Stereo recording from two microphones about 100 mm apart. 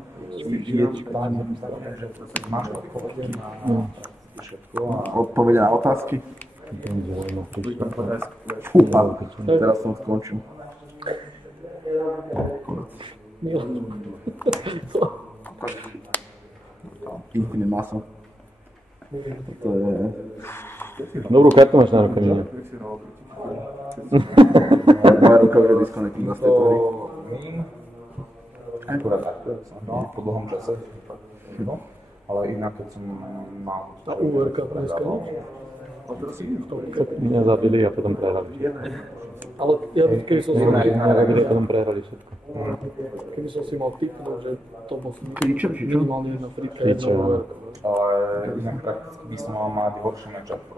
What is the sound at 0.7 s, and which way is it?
Speech, 35° right (ahead or behind).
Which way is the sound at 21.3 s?
60° right (ahead or behind).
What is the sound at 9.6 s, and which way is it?
Speech, 35° right (ahead or behind).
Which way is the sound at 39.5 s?
60° right (ahead or behind).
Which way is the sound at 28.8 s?
20° right (ahead or behind).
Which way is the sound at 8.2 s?
25° right (ahead or behind).